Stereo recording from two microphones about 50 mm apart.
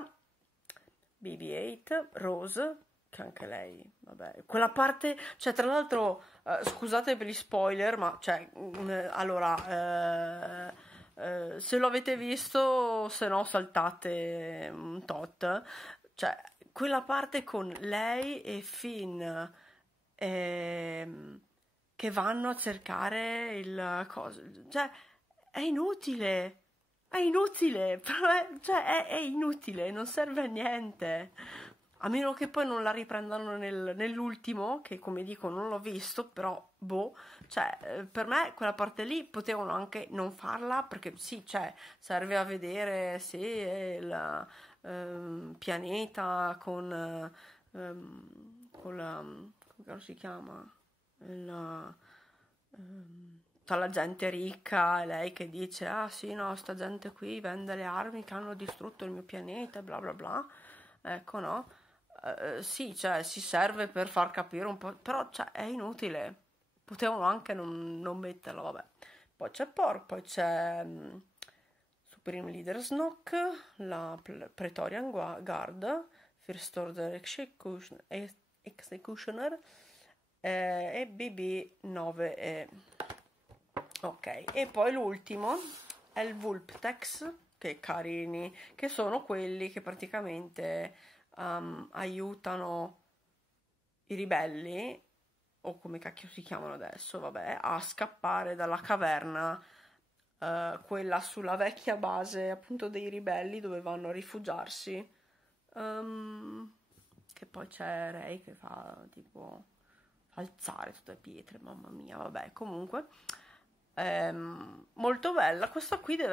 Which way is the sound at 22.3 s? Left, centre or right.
Right.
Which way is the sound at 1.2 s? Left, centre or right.
Left.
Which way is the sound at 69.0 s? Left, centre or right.
Centre.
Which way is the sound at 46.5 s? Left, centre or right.
Centre.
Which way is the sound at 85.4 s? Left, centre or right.
Centre.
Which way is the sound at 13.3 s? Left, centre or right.
Left.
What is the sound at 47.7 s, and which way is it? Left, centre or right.
Speech, left.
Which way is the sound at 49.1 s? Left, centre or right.
Centre.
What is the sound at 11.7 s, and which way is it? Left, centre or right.
Speech, centre.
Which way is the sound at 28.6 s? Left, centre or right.
Left.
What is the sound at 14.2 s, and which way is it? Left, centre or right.
Mantra, centre.